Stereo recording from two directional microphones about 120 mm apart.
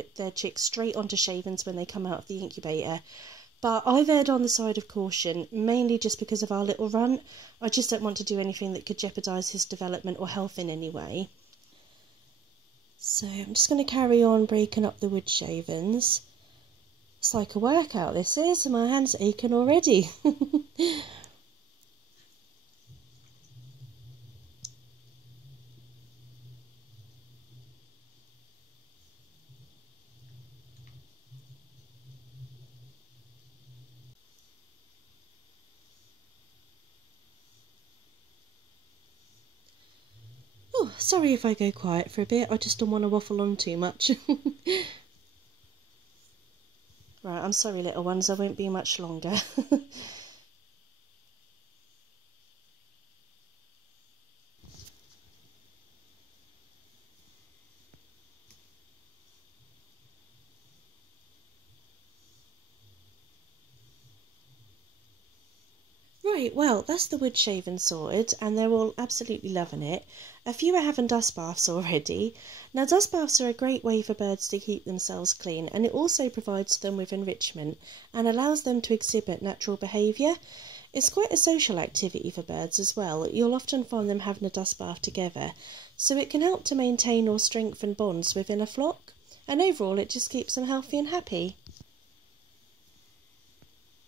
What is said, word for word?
their chicks straight onto shavings when they come out of the incubator. But I've erred on the side of caution, mainly just because of our little runt. I just don't want to do anything that could jeopardise his development or health in any way. So I'm just going to carry on breaking up the wood shavings. It's like a workout, this is, and my hand's aching already. Oh, sorry if I go quiet for a bit, I just don't want to waffle on too much. Right, I'm sorry little ones, I won't be much longer. Right, well, that's the wood shaving sorted, and they're all absolutely loving it. A few are having dust baths already. Now, dust baths are a great way for birds to keep themselves clean, and it also provides them with enrichment and allows them to exhibit natural behaviour. It's quite a social activity for birds as well. You'll often find them having a dust bath together, so it can help to maintain or strengthen bonds within a flock, and overall it just keeps them healthy and happy.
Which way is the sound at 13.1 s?
45° right (ahead or behind).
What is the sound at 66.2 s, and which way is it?
Speech, 50° right (ahead or behind).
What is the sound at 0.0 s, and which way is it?
Speech, 30° right (ahead or behind).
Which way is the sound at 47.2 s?
35° right (ahead or behind).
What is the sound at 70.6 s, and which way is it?
Speech, 25° right (ahead or behind).